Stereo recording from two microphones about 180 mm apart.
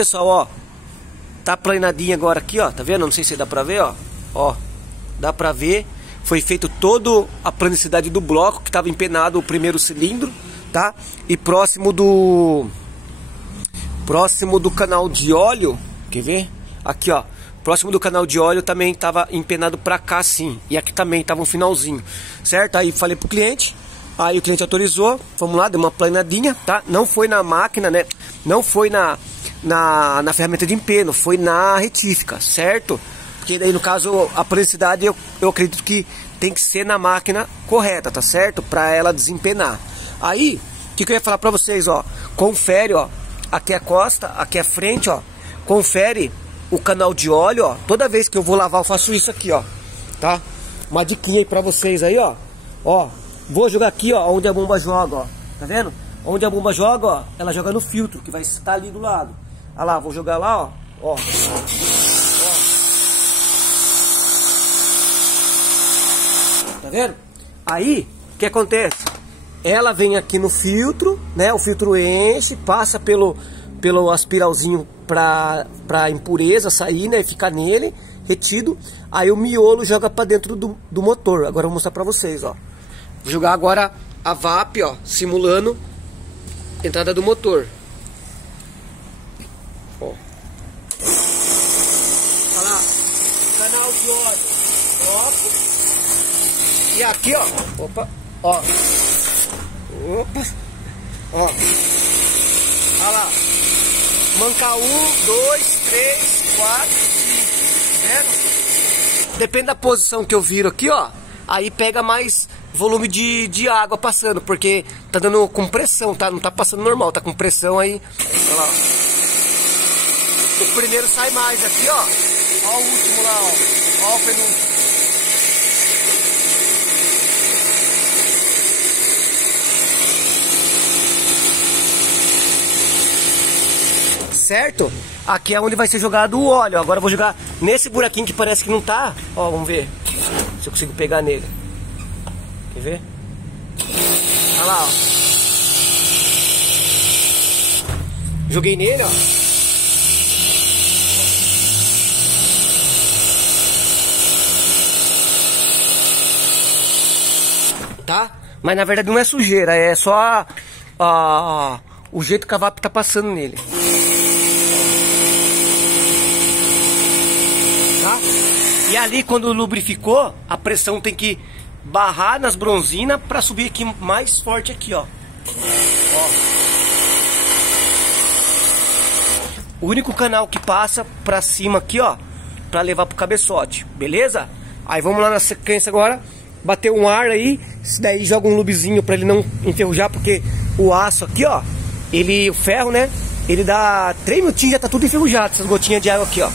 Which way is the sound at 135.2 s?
25° left (ahead or behind).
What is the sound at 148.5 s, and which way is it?
Speech, 25° right (ahead or behind).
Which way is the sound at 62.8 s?
15° right (ahead or behind).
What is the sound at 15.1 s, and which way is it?
Speech, 30° right (ahead or behind).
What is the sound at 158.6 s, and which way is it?
Speech, centre (ahead or behind).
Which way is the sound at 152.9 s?
Centre (ahead or behind).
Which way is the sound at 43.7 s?
10° right (ahead or behind).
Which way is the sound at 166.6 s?
30° right (ahead or behind).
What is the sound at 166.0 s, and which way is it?
Vehicle, 30° right (ahead or behind).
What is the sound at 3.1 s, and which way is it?
Speech, 25° right (ahead or behind).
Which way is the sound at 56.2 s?
35° left (ahead or behind).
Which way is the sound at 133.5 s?
20° right (ahead or behind).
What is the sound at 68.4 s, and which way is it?
A man's voice, centre (ahead or behind).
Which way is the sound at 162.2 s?
15° left (ahead or behind).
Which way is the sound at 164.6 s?
40° right (ahead or behind).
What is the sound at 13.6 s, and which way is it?
A man's voice, 10° right (ahead or behind).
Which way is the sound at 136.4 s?
20° left (ahead or behind).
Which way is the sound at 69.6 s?
25° right (ahead or behind).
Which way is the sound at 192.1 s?
5° right (ahead or behind).